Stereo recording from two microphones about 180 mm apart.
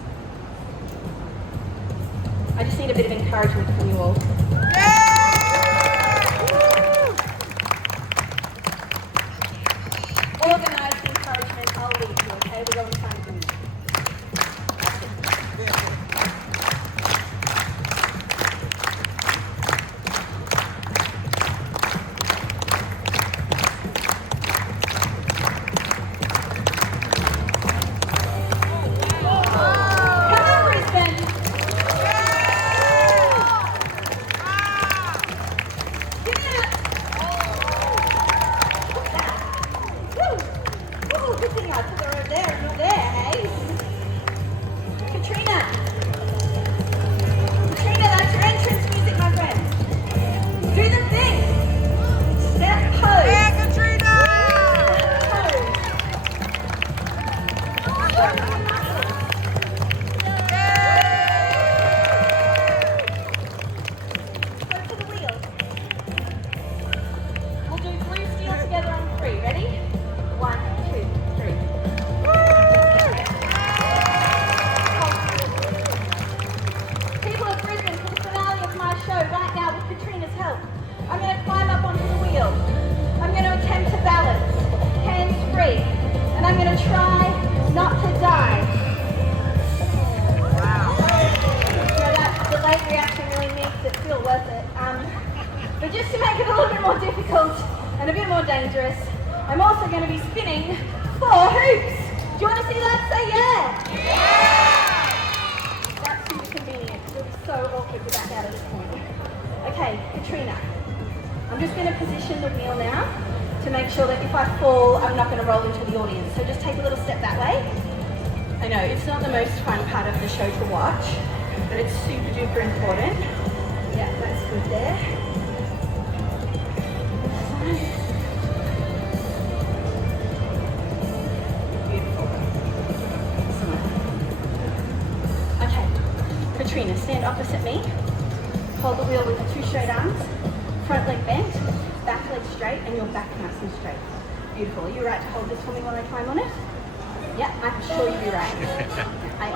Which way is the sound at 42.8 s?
25° left (ahead or behind).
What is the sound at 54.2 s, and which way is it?
Run, 55° right (ahead or behind).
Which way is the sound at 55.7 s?
40° right (ahead or behind).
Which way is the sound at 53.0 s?
15° left (ahead or behind).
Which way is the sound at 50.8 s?
15° left (ahead or behind).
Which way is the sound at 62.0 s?
55° right (ahead or behind).